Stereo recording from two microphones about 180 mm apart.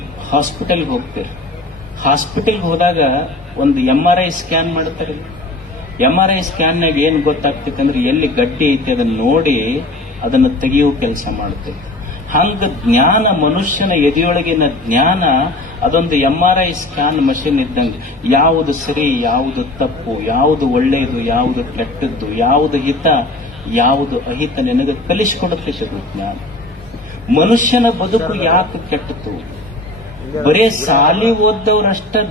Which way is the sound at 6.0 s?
45° right (ahead or behind).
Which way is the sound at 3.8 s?
50° right (ahead or behind).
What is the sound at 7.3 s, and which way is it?
A man's voice, 45° left (ahead or behind).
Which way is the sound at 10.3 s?
50° right (ahead or behind).